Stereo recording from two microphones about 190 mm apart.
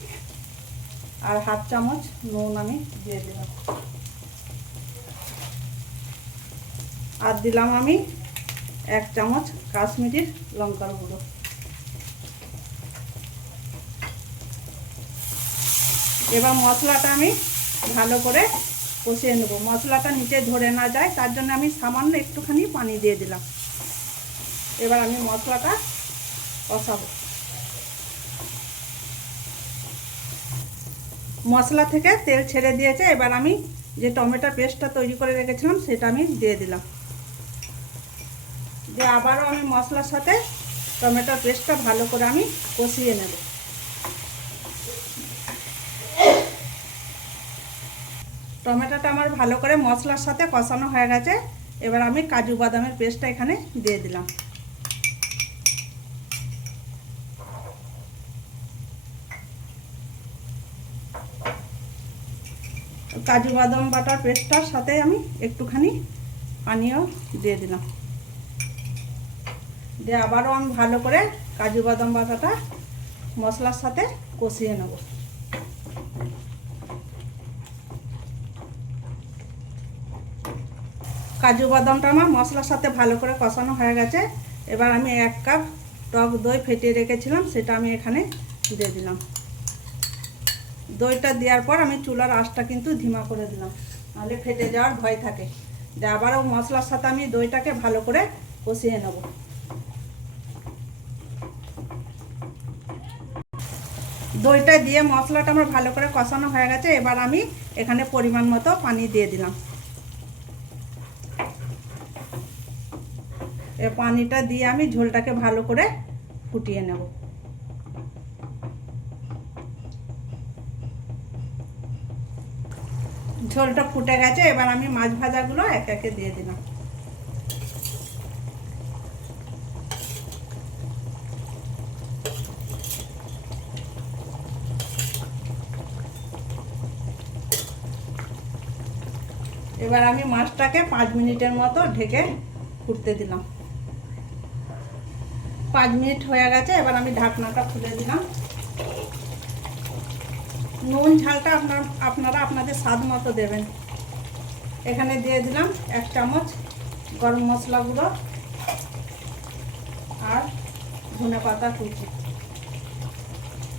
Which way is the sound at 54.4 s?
20° right (ahead or behind).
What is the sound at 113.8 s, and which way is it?
Speech, 60° right (ahead or behind).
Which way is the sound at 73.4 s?
65° right (ahead or behind).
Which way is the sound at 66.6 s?
60° right (ahead or behind).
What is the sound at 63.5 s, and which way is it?
Speech, 70° right (ahead or behind).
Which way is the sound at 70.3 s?
65° right (ahead or behind).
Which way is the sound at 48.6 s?
60° right (ahead or behind).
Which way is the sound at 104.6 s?
60° right (ahead or behind).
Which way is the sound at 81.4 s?
65° right (ahead or behind).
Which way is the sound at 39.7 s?
60° right (ahead or behind).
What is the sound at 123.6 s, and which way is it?
A woman's voice, 60° right (ahead or behind).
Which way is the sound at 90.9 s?
65° right (ahead or behind).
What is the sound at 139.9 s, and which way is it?
A woman's voice, 55° right (ahead or behind).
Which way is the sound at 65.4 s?
55° right (ahead or behind).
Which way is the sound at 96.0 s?
65° right (ahead or behind).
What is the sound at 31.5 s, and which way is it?
Speech, 60° right (ahead or behind).